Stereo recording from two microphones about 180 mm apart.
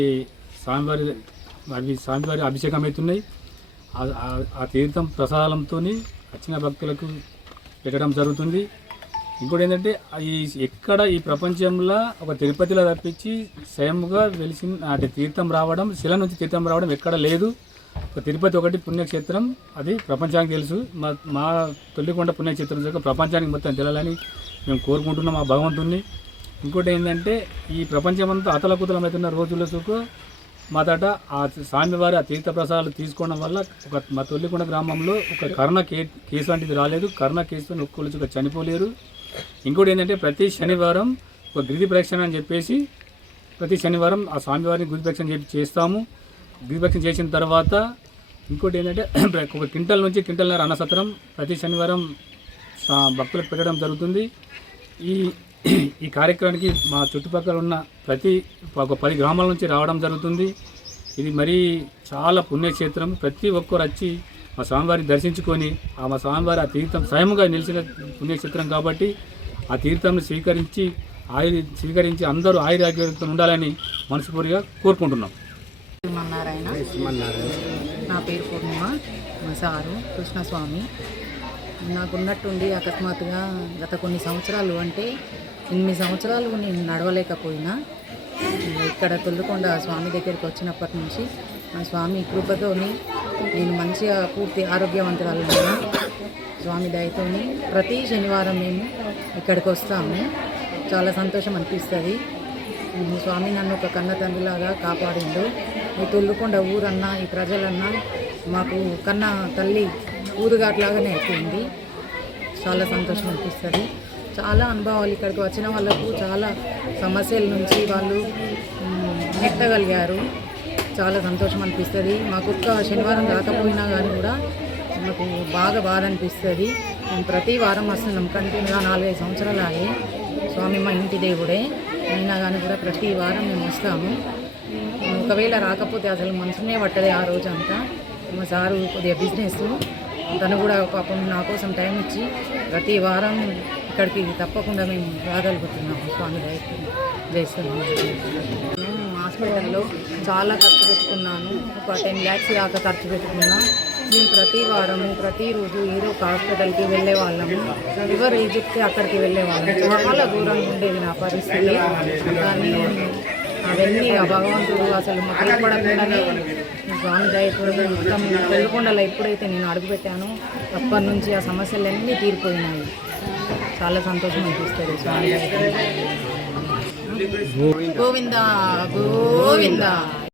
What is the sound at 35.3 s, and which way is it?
Speech, 25° right (ahead or behind).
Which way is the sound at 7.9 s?
30° right (ahead or behind).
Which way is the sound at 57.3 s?
15° right (ahead or behind).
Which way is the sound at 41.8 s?
35° right (ahead or behind).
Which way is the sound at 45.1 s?
30° right (ahead or behind).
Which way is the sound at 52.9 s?
10° right (ahead or behind).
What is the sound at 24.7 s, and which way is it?
Speech, 20° right (ahead or behind).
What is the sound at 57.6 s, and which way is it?
Speech, 30° right (ahead or behind).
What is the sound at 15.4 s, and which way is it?
Speech, 30° right (ahead or behind).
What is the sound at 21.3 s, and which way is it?
Speech, 15° right (ahead or behind).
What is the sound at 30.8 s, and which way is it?
Speech, 30° right (ahead or behind).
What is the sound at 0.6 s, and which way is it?
Speech, 30° right (ahead or behind).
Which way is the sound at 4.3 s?
30° right (ahead or behind).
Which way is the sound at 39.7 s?
30° right (ahead or behind).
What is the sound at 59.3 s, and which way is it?
Speech, 30° right (ahead or behind).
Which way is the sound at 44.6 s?
30° right (ahead or behind).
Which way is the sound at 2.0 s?
30° right (ahead or behind).